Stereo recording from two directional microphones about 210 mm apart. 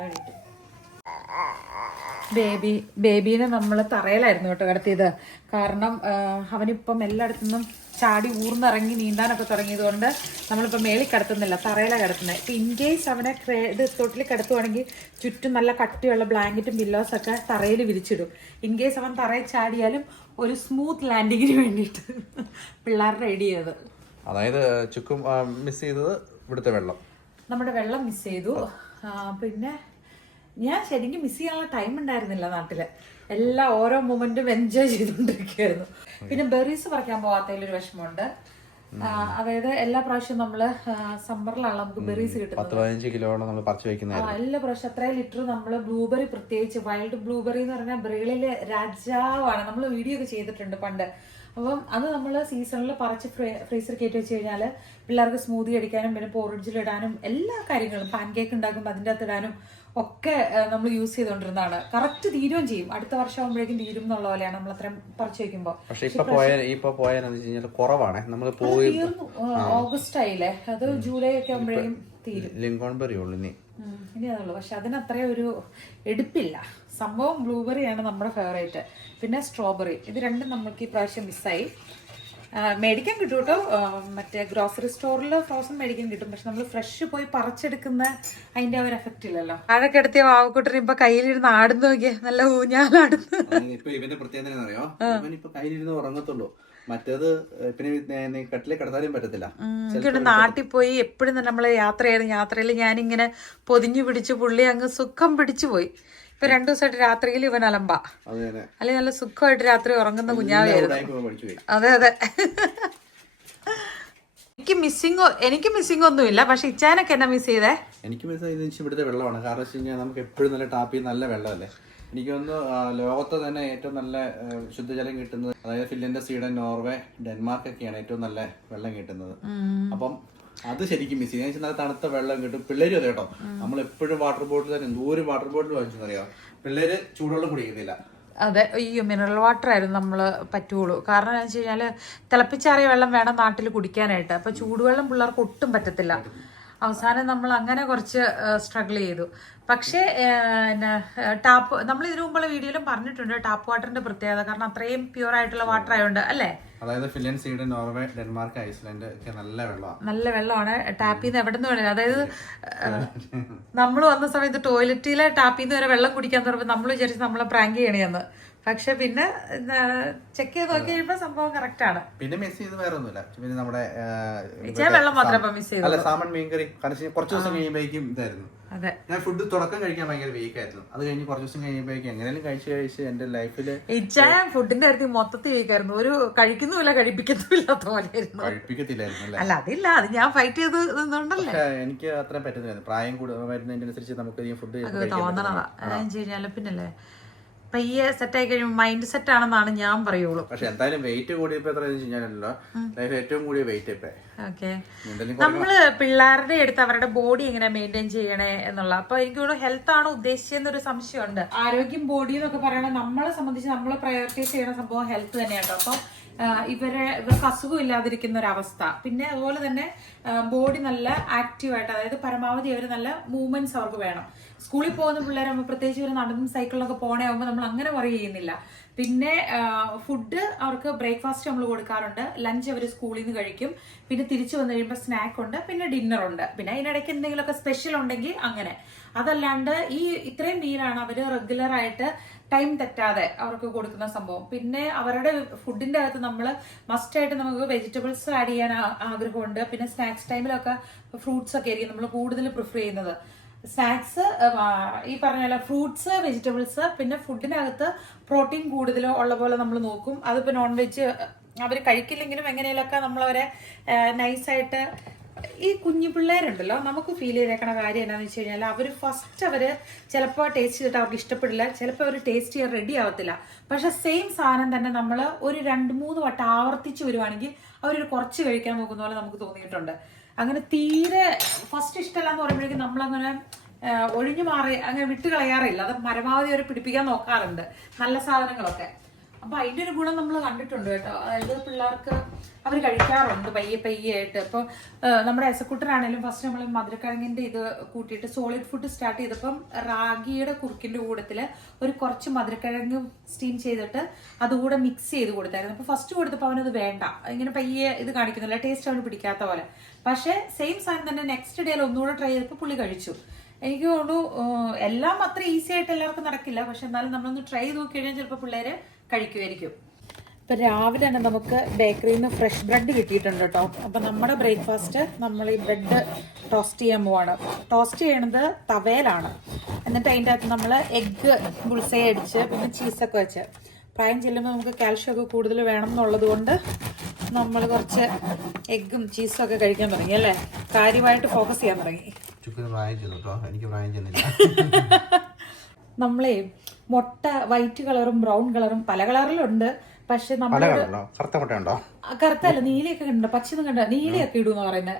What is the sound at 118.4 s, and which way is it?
Speech, 35° right (ahead or behind).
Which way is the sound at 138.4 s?
5° left (ahead or behind).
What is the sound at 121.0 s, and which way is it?
A woman's voice, 5° right (ahead or behind).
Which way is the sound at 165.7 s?
5° right (ahead or behind).